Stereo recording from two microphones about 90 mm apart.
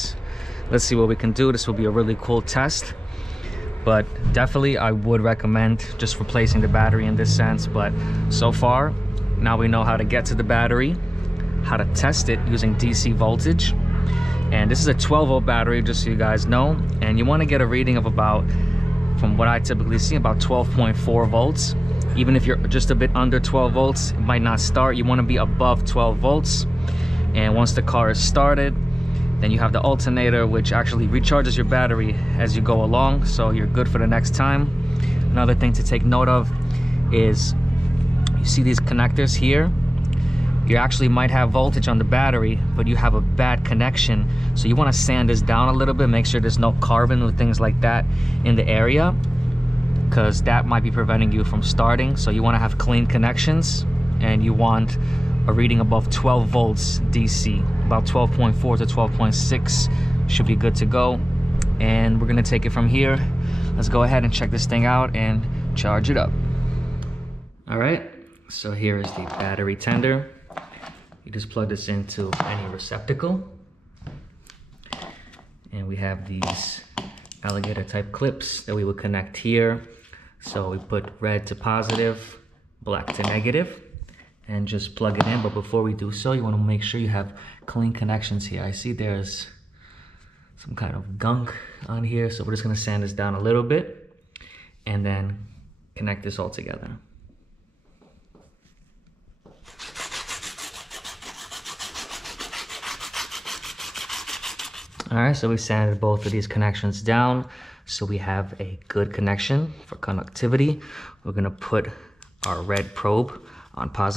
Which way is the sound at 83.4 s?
25° left (ahead or behind).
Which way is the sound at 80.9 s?
25° left (ahead or behind).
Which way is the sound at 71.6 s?
35° left (ahead or behind).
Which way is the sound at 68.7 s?
30° left (ahead or behind).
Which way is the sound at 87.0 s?
30° left (ahead or behind).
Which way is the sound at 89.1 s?
80° right.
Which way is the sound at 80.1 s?
25° left (ahead or behind).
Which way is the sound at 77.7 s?
25° left (ahead or behind).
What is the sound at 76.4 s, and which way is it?
Speech, 10° left (ahead or behind).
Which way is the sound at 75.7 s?
25° left (ahead or behind).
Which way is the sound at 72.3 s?
15° left (ahead or behind).